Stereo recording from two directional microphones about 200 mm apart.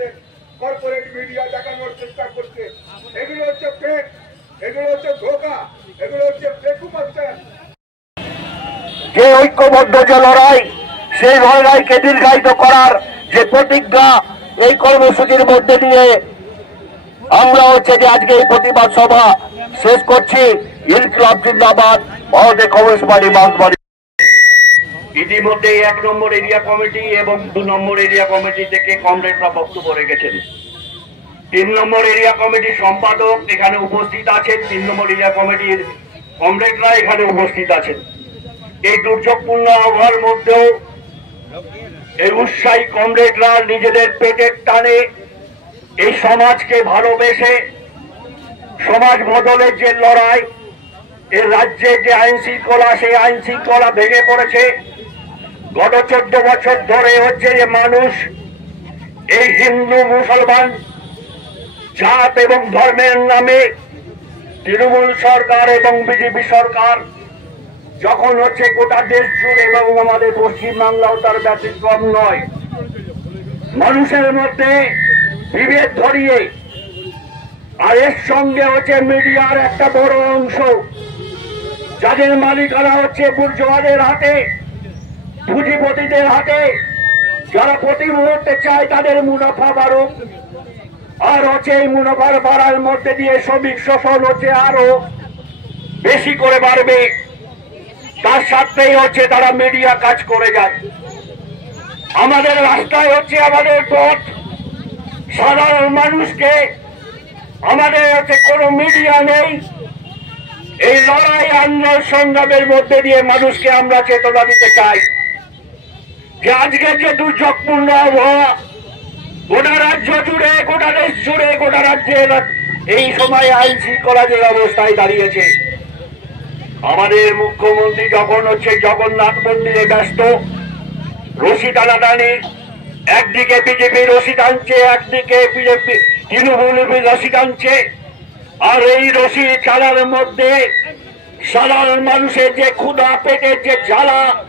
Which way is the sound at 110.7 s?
45° right (ahead or behind).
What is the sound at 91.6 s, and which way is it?
A man's voice, 55° right (ahead or behind).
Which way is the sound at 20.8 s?
25° left (ahead or behind).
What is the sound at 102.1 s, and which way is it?
A man's voice, 40° right (ahead or behind).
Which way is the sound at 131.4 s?
45° right (ahead or behind).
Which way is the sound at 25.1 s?
45° right (ahead or behind).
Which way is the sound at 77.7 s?
55° right (ahead or behind).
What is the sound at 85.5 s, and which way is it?
A man's voice, 55° right (ahead or behind).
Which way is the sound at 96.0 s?
45° right (ahead or behind).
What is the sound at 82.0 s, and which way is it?
A man's voice, 55° right (ahead or behind).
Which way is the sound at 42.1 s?
45° right (ahead or behind).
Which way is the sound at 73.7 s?
55° right (ahead or behind).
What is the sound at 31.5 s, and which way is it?
A man's voice, 45° right (ahead or behind).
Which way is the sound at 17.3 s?
25° left (ahead or behind).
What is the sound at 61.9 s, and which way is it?
A man's voice, 50° right (ahead or behind).